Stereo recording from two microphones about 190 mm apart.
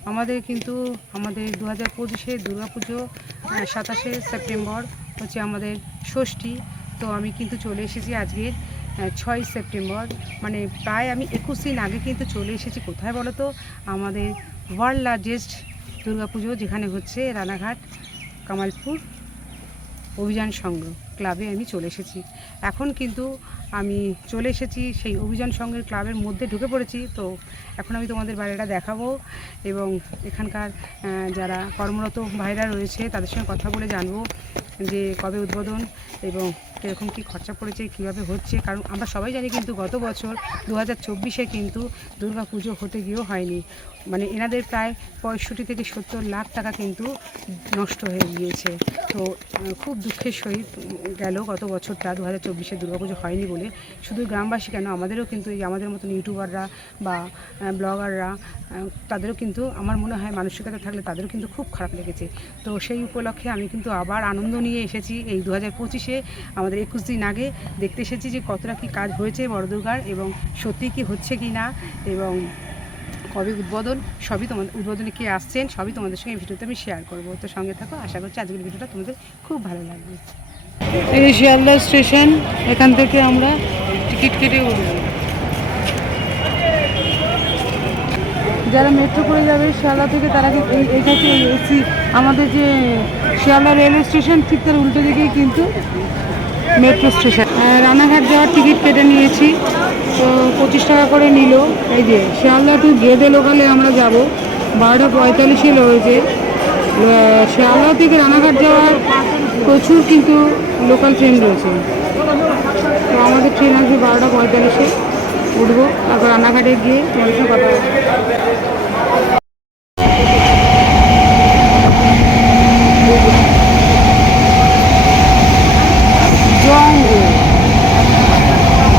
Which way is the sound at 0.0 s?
5° left (ahead or behind).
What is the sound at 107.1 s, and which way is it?
Speech, 30° right (ahead or behind).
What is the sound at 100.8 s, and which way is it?
Speech, 30° right (ahead or behind).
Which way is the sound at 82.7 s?
25° left (ahead or behind).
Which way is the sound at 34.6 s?
50° right (ahead or behind).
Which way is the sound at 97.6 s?
35° right (ahead or behind).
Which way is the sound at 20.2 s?
Centre (ahead or behind).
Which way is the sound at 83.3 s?
45° left (ahead or behind).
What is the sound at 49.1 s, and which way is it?
Speech, 40° right (ahead or behind).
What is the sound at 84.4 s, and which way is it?
Speech, 55° left (ahead or behind).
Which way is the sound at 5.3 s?
5° left (ahead or behind).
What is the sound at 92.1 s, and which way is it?
Speech, 30° right (ahead or behind).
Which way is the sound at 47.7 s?
55° right (ahead or behind).